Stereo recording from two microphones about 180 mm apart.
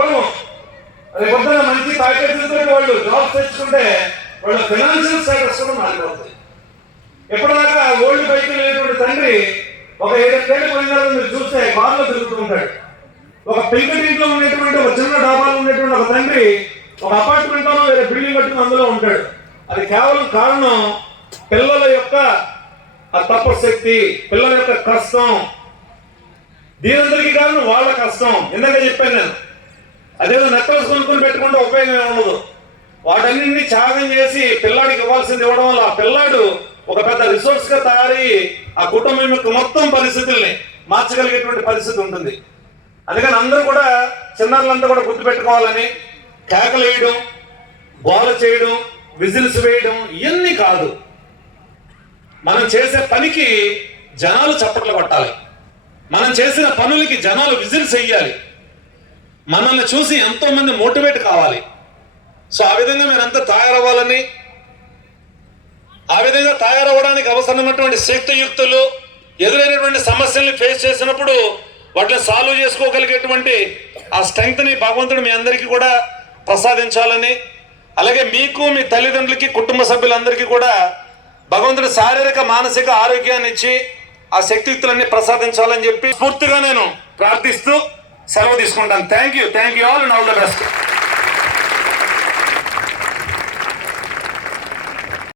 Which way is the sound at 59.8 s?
65° right (ahead or behind).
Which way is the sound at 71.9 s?
50° right (ahead or behind).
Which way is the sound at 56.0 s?
65° right (ahead or behind).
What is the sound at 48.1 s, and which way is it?
A man's voice, 45° left (ahead or behind).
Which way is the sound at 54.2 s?
70° right (ahead or behind).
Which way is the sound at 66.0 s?
65° right (ahead or behind).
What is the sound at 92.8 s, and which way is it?
Applause, 10° right (ahead or behind).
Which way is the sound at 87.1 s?
85° right.